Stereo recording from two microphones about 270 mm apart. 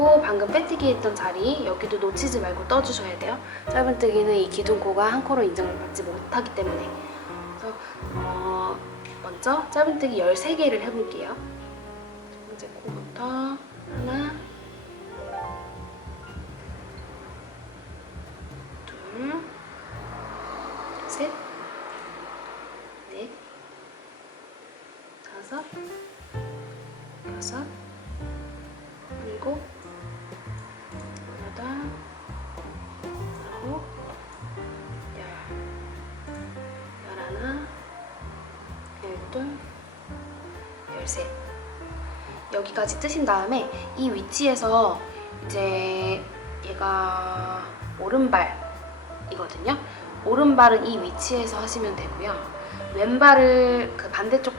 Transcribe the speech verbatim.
방금 빼뜨기 했던 자리 여기도 놓치지 말고 떠주셔야 돼요. 짧은뜨기는 이 기둥코가 한 코로 인정을 받지 못하기 때문에. 그래서 어, 먼저 짧은뜨기 열세 개를 해볼게요. 첫 번째 코부터 하나, 둘, 셋, 넷, 다섯, 여섯, 일곱, 여덟, 아홉, 열, 열하나, 열둘, 열셋. 여기까지 뜨신 다음에 이 위치에서 이제 얘가 오른발이거든요. 오른발은 이 위치에서 하시면 되고요. 왼발을 그 반대쪽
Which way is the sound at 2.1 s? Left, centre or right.
Centre.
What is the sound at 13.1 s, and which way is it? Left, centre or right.
Speech, centre.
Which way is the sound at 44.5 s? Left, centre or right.
Centre.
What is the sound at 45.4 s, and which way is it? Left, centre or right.
A woman's voice, centre.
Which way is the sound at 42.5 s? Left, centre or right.
Centre.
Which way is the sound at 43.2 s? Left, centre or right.
Centre.